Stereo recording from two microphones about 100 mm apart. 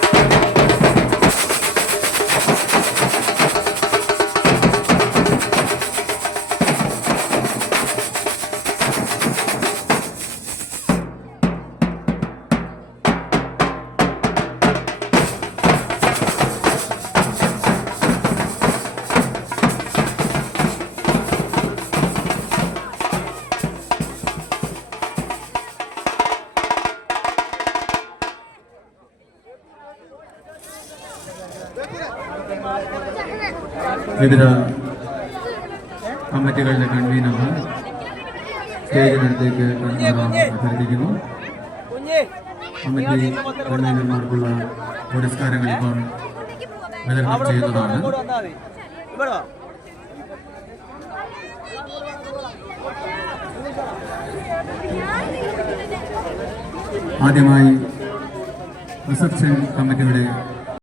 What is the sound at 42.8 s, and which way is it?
Speech, 5° right (ahead or behind).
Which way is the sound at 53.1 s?
15° right (ahead or behind).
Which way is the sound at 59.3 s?
30° right (ahead or behind).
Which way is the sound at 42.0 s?
15° right (ahead or behind).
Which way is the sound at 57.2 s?
25° right (ahead or behind).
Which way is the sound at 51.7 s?
5° right (ahead or behind).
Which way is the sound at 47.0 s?
Centre (ahead or behind).